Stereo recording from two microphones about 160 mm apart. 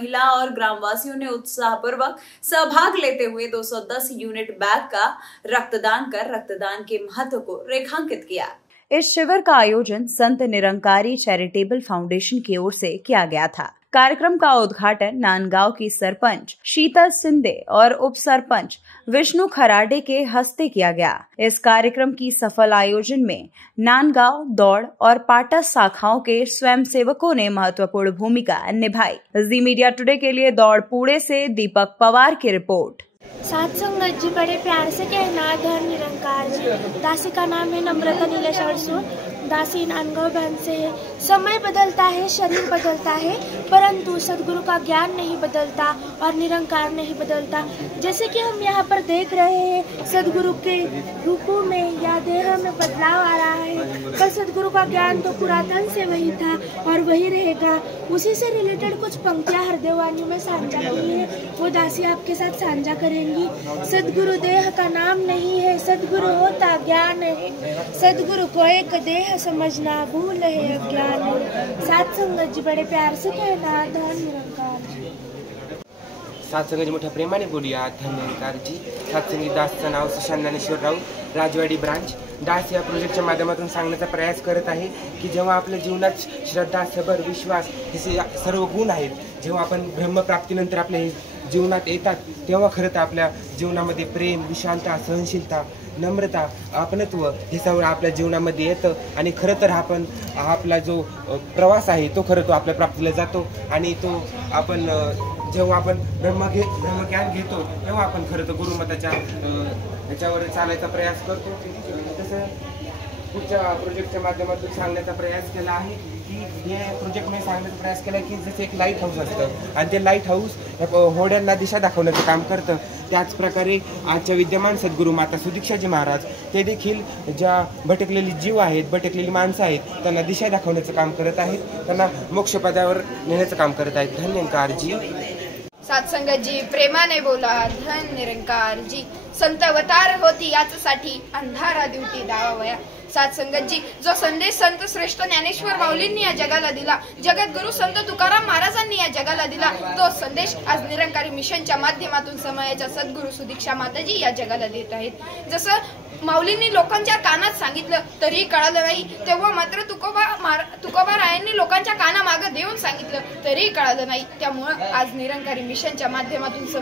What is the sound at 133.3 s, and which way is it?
A woman's voice, 5° right (ahead or behind).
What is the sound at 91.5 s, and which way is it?
A woman's voice, 30° right (ahead or behind).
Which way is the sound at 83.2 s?
10° left (ahead or behind).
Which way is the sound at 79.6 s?
15° left (ahead or behind).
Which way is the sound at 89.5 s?
45° right (ahead or behind).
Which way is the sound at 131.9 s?
30° right (ahead or behind).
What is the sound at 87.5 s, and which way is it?
Speech, centre (ahead or behind).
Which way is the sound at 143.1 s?
10° left (ahead or behind).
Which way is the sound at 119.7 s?
40° right (ahead or behind).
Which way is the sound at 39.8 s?
5° left (ahead or behind).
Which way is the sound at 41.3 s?
10° left (ahead or behind).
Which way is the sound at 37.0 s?
15° left (ahead or behind).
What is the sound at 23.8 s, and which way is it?
Speech, 10° left (ahead or behind).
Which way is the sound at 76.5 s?
5° left (ahead or behind).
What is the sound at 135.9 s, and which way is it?
A woman's voice, 5° left (ahead or behind).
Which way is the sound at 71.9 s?
90° right.